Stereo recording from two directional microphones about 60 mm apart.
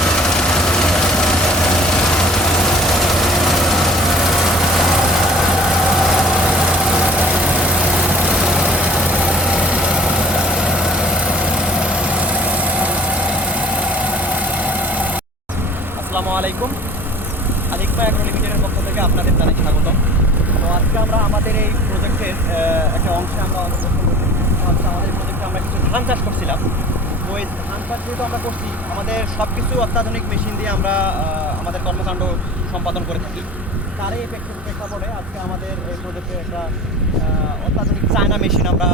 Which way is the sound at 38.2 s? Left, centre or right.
Centre.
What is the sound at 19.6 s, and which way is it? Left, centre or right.
Vehicle, right.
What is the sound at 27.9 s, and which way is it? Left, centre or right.
Speech, right.